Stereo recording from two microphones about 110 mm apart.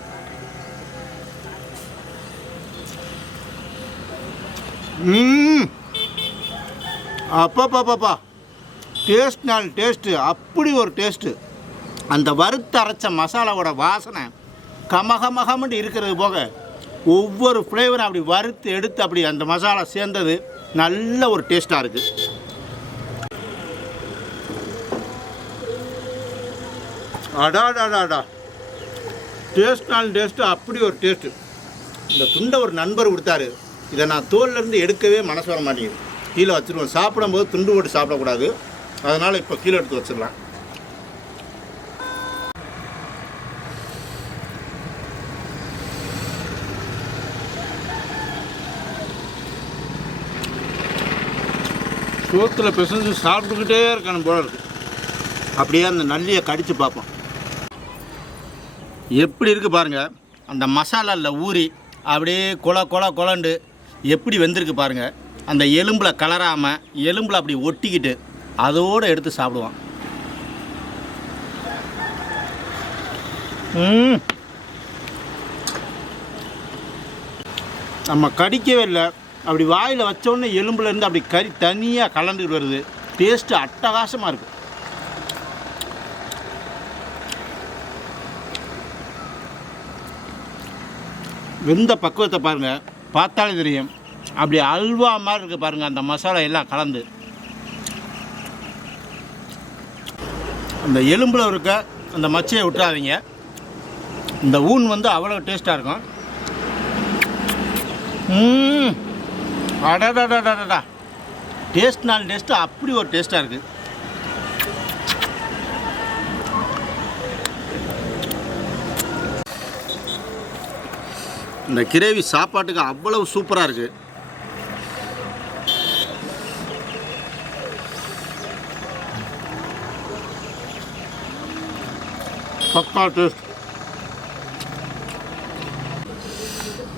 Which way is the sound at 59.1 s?
Centre (ahead or behind).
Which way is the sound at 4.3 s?
50° left (ahead or behind).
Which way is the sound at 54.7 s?
35° left (ahead or behind).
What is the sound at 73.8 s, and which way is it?
Speech, 5° left (ahead or behind).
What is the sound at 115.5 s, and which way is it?
Music, 50° left (ahead or behind).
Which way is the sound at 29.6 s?
5° left (ahead or behind).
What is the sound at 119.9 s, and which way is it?
Vehicle, 20° left (ahead or behind).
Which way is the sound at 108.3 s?
5° left (ahead or behind).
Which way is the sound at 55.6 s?
Centre (ahead or behind).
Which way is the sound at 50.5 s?
50° left (ahead or behind).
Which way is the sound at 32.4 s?
5° left (ahead or behind).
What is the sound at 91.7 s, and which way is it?
A man's voice, centre (ahead or behind).